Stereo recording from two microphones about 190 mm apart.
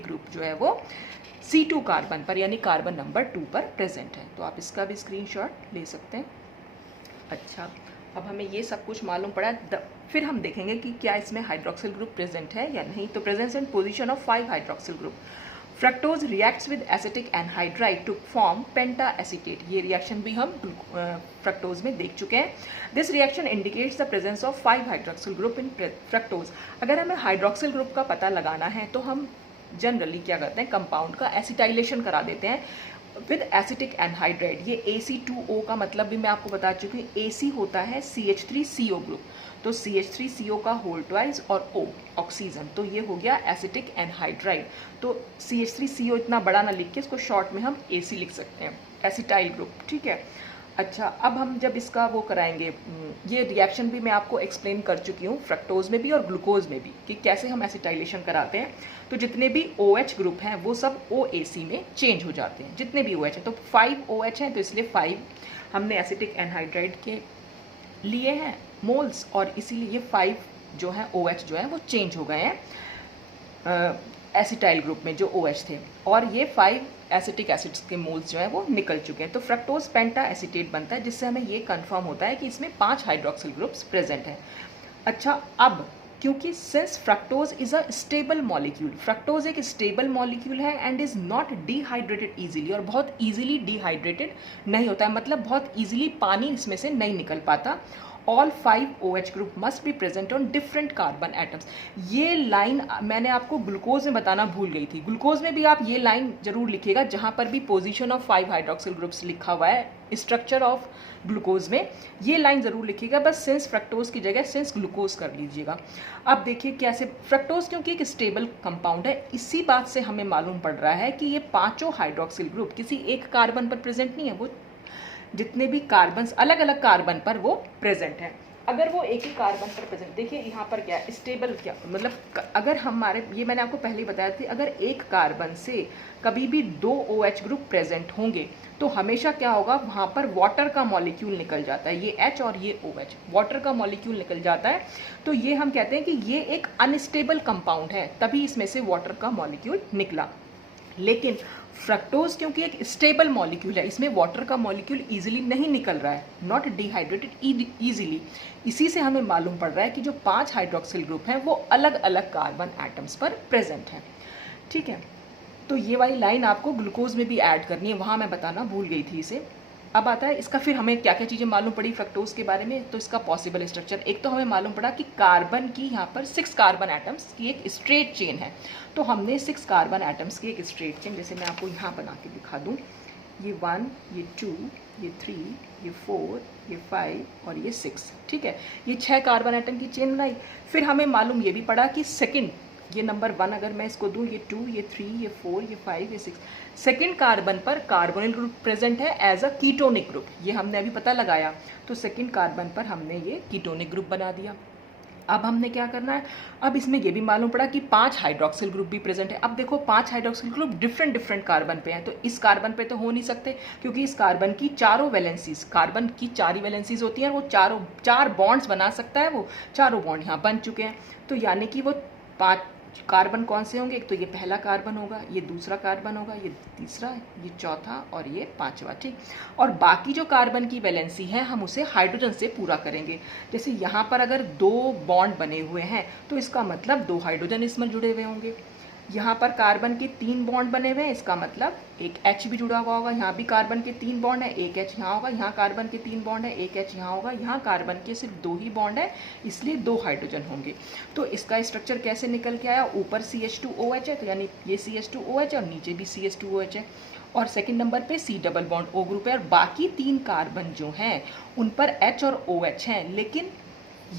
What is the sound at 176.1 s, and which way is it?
A woman's voice, 25° right (ahead or behind).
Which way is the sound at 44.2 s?
20° right (ahead or behind).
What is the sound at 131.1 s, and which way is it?
Speech, centre (ahead or behind).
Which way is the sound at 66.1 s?
15° right (ahead or behind).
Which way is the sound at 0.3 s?
20° right (ahead or behind).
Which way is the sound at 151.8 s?
15° right (ahead or behind).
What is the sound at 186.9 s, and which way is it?
A woman's voice, 15° right (ahead or behind).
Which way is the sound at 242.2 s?
25° right (ahead or behind).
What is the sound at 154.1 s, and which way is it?
A woman's voice, 20° right (ahead or behind).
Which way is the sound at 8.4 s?
5° right (ahead or behind).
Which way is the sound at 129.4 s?
5° right (ahead or behind).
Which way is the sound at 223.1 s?
20° right (ahead or behind).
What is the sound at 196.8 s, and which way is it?
Speech, 15° right (ahead or behind).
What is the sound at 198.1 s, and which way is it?
A woman's voice, 15° right (ahead or behind).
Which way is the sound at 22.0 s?
15° right (ahead or behind).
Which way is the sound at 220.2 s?
20° right (ahead or behind).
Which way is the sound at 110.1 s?
20° right (ahead or behind).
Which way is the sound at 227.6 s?
20° right (ahead or behind).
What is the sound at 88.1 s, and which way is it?
A woman's voice, 15° right (ahead or behind).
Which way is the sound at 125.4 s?
20° right (ahead or behind).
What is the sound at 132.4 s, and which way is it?
A woman's voice, 15° right (ahead or behind).